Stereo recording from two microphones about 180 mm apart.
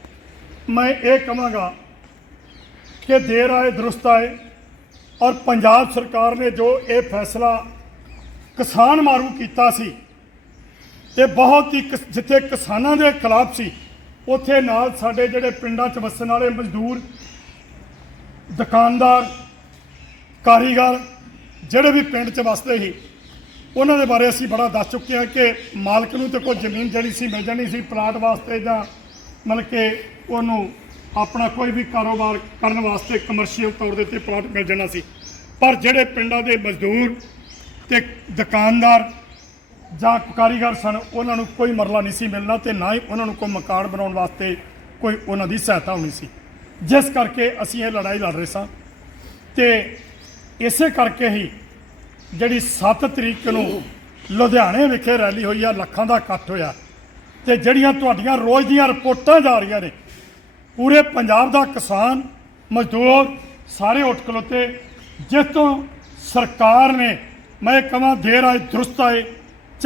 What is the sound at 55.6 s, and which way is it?
A man's voice, 15° right (ahead or behind).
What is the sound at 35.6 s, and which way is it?
A man's voice, 60° right (ahead or behind).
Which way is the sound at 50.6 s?
35° right (ahead or behind).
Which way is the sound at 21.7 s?
45° right (ahead or behind).